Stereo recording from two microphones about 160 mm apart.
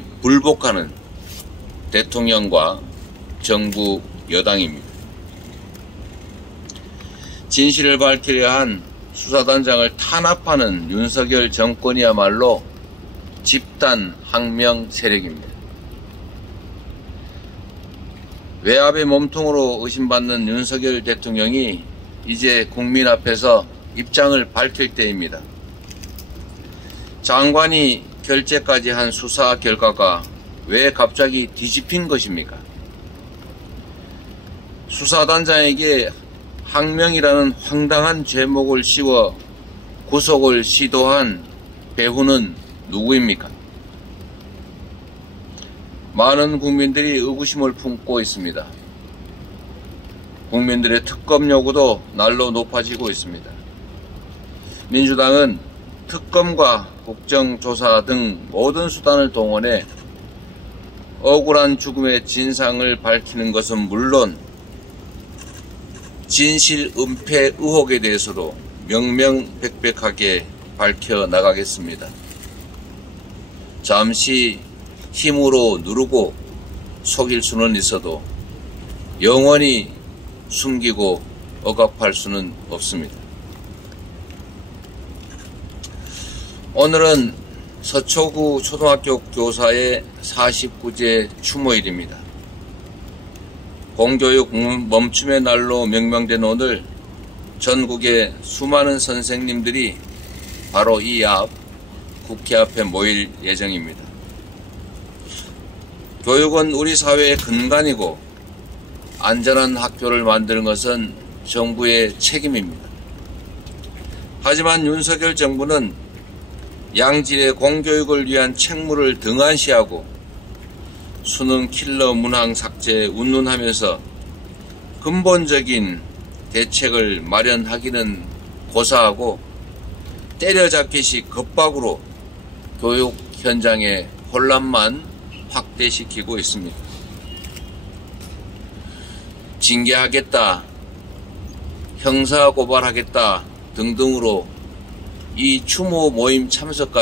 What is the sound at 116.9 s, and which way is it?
Speech, 25° left (ahead or behind).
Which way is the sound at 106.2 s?
25° left (ahead or behind).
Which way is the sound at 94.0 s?
25° left (ahead or behind).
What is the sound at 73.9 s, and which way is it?
Speech, 25° left (ahead or behind).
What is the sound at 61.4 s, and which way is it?
A man's voice, 25° left (ahead or behind).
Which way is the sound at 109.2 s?
25° left (ahead or behind).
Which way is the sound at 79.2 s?
20° left (ahead or behind).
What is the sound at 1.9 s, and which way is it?
A man's voice, 30° left (ahead or behind).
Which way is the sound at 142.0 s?
25° left (ahead or behind).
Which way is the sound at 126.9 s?
25° left (ahead or behind).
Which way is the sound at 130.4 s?
25° left (ahead or behind).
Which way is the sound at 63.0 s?
20° left (ahead or behind).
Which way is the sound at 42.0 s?
20° left (ahead or behind).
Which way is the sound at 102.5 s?
25° left (ahead or behind).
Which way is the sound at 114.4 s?
25° left (ahead or behind).